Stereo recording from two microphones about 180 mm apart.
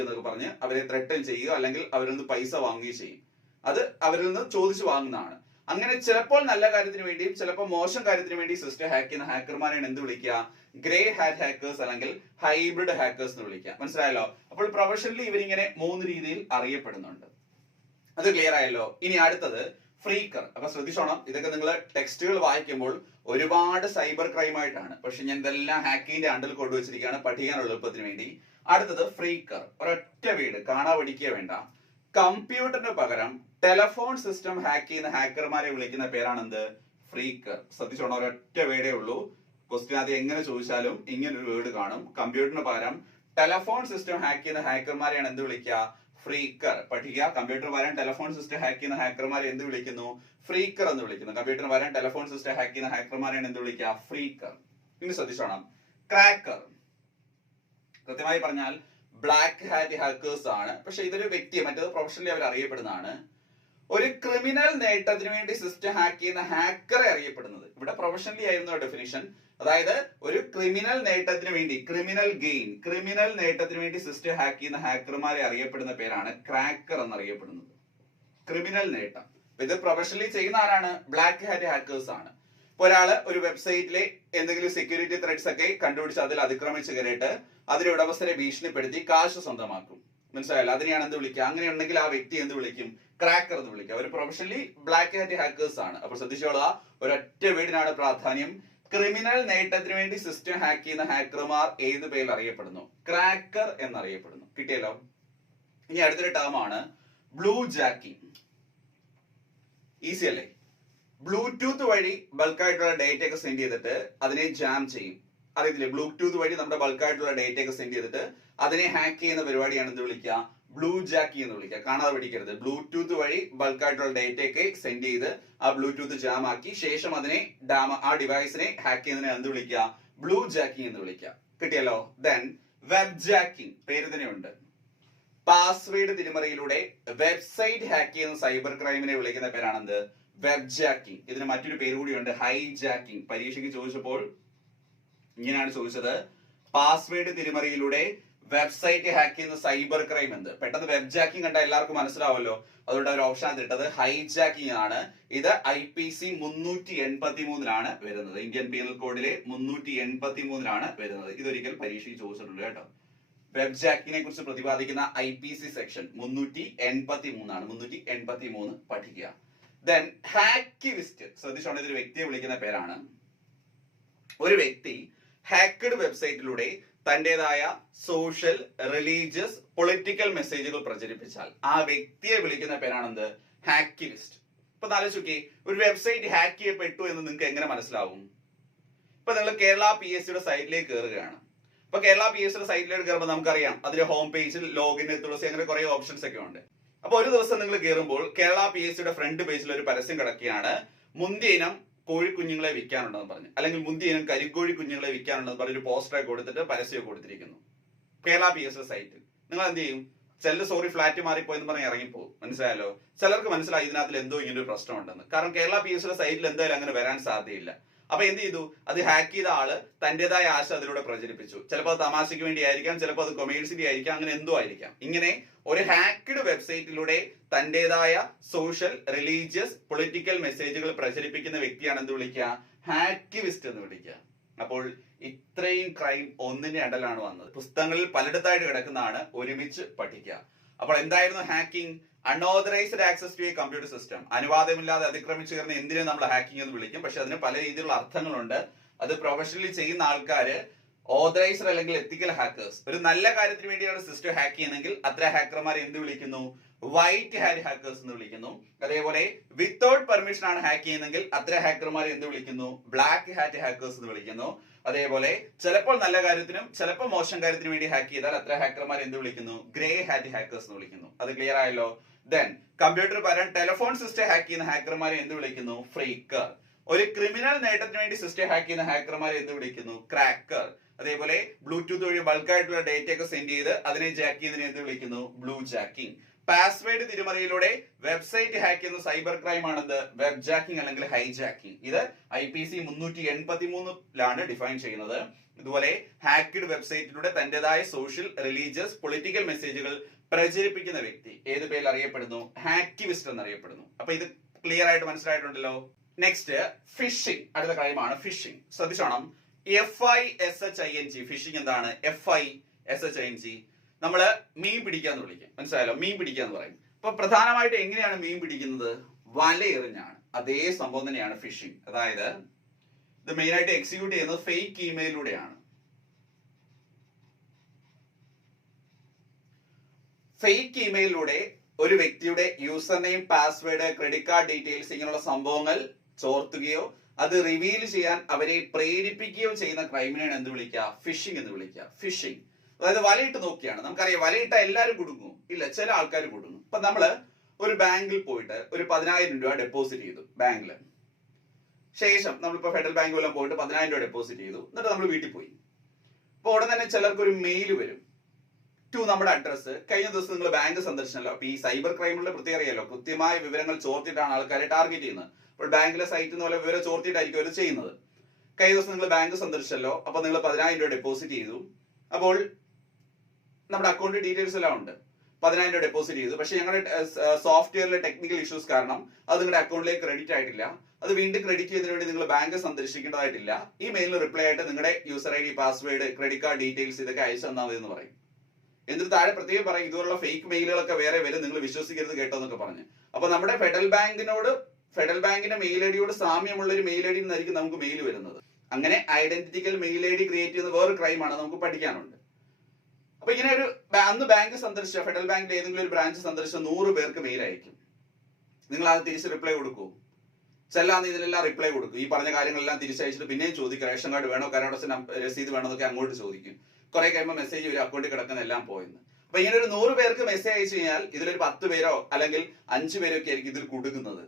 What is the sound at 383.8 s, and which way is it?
A man's voice, 20° left (ahead or behind).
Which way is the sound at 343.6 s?
20° left (ahead or behind).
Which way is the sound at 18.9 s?
20° left (ahead or behind).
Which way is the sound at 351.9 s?
15° left (ahead or behind).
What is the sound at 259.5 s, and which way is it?
A man's voice, 15° right (ahead or behind).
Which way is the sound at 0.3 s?
15° left (ahead or behind).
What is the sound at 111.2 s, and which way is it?
A man's voice, 20° left (ahead or behind).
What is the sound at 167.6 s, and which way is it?
Speech, 20° left (ahead or behind).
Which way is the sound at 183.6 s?
10° right (ahead or behind).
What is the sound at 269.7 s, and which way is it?
A man's voice, 15° right (ahead or behind).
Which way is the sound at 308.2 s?
15° right (ahead or behind).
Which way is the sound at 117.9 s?
20° left (ahead or behind).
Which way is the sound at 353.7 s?
20° left (ahead or behind).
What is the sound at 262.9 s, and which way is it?
A man's voice, 15° right (ahead or behind).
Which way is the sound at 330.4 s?
20° left (ahead or behind).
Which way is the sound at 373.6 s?
20° left (ahead or behind).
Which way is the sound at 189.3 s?
5° right (ahead or behind).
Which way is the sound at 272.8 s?
15° right (ahead or behind).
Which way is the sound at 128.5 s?
15° left (ahead or behind).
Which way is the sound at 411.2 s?
20° left (ahead or behind).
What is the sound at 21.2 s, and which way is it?
Speech, 20° left (ahead or behind).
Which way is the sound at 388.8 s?
20° left (ahead or behind).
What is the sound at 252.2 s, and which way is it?
A man's voice, 15° right (ahead or behind).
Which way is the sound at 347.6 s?
15° left (ahead or behind).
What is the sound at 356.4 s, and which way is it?
Speech, 15° left (ahead or behind).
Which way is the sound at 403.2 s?
20° left (ahead or behind).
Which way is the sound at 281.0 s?
15° right (ahead or behind).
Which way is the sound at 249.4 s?
15° right (ahead or behind).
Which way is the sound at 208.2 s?
10° right (ahead or behind).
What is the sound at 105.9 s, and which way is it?
A man's voice, 20° left (ahead or behind).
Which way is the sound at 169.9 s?
25° left (ahead or behind).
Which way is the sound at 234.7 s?
10° right (ahead or behind).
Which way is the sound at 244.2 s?
15° right (ahead or behind).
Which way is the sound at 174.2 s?
10° left (ahead or behind).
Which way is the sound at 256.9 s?
15° right (ahead or behind).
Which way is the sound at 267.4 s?
10° right (ahead or behind).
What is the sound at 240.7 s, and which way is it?
A man's voice, 15° right (ahead or behind).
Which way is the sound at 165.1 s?
20° left (ahead or behind).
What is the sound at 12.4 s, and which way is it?
Speech, 25° left (ahead or behind).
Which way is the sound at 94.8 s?
20° left (ahead or behind).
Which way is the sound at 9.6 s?
20° left (ahead or behind).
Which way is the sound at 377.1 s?
20° left (ahead or behind).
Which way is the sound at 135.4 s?
20° left (ahead or behind).